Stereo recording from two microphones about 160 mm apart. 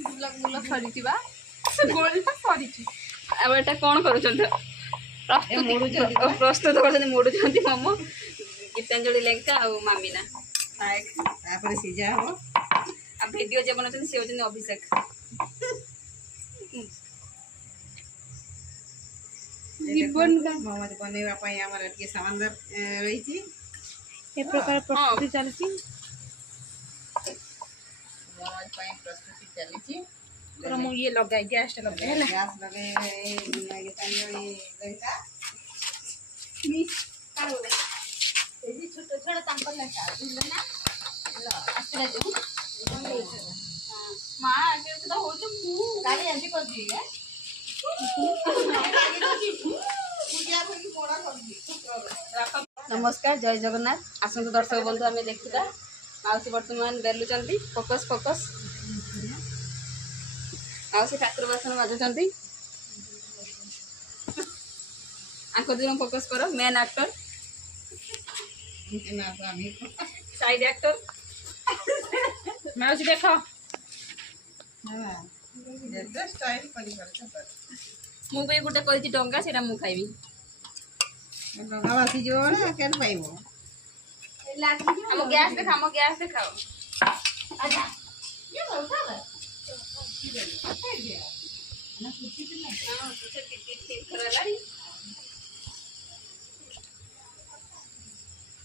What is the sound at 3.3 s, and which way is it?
Speech, 30° right (ahead or behind).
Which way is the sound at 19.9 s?
75° right (ahead or behind).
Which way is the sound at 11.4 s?
55° right (ahead or behind).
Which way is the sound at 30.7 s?
55° left (ahead or behind).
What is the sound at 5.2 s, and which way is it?
Speech, 5° right (ahead or behind).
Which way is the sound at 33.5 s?
90° left.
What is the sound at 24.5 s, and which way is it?
Speech, 45° right (ahead or behind).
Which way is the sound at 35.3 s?
60° left (ahead or behind).